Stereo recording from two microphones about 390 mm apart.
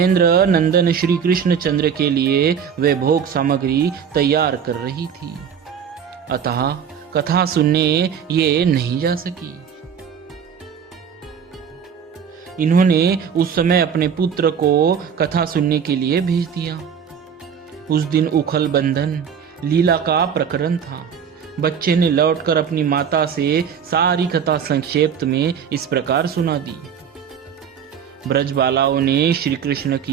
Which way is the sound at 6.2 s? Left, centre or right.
Right.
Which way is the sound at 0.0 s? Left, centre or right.
Right.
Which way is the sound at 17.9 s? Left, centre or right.
Right.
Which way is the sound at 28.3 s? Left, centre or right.
Right.